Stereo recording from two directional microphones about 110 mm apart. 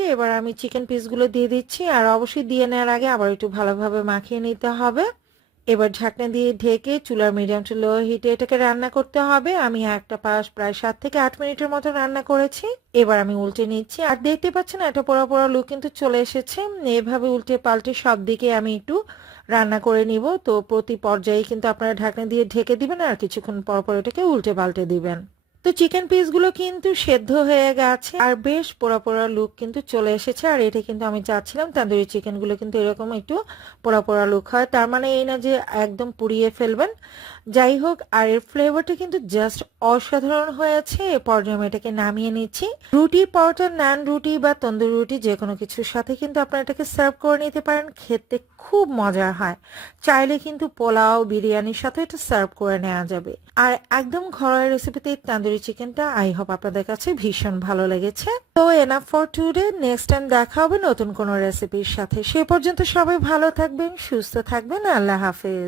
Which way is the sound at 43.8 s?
40° right (ahead or behind).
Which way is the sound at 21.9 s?
40° right (ahead or behind).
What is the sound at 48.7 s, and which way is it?
Speech, centre (ahead or behind).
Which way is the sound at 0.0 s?
50° right (ahead or behind).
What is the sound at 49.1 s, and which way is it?
A woman's voice, 20° right (ahead or behind).